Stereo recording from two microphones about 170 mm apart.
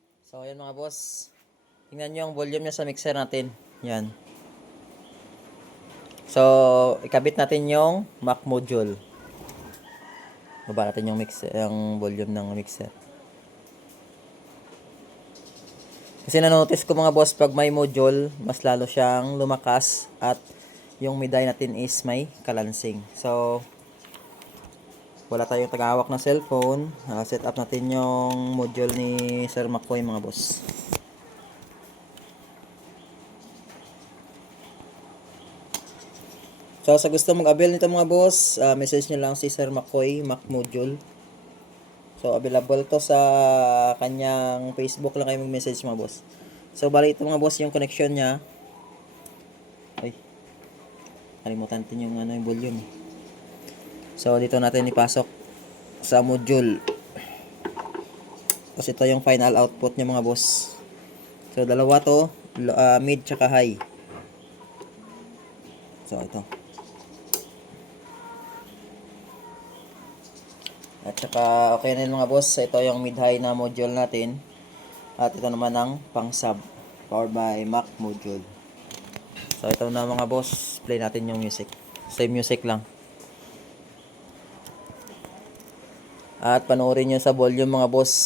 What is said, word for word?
So ayan mga boss, tingnan nyo ang volume nya sa mixer natin. Yan. So ikabit natin yung Mac module. Baba natin yung mixer, yung volume ng mixer. Kasi na-notice ko mga boss, pag may module, mas lalo siyang lumakas at yung miday natin is may kalansing. So, wala tayong tagahawak na cellphone. Uh, set up natin yung module ni Sir McCoy mga boss. So, sa gusto mag-avail nito mga boss, uh, message nyo lang si Sir McCoy, Mac module. So, available to sa kanyang Facebook lang kayo mag-message mga boss. So, bali ito mga boss yung connection niya. Ay, kalimutan natin yung, ano, yung volume. So, dito natin ipasok sa module. Tapos ito yung final output niya mga boss. So, dalawa to, uh, mid tsaka high. So, ito. At saka okay na yun mga boss, ito yung mid-high na module natin. At ito naman ang pang-sub, powered by Mac module. So ito na mga boss, play natin yung music. Same music lang. At panoorin nyo sa volume mga boss.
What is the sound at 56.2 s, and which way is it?
Speech, 60° left (ahead or behind).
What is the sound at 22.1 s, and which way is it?
Speech, 10° left (ahead or behind).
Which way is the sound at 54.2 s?
60° left (ahead or behind).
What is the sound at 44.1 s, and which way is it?
Speech, 30° left (ahead or behind).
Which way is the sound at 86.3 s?
15° left (ahead or behind).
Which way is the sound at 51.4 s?
50° left (ahead or behind).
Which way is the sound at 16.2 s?
15° left (ahead or behind).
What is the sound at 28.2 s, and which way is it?
Speech, 35° left (ahead or behind).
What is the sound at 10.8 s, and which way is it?
Speech, 15° left (ahead or behind).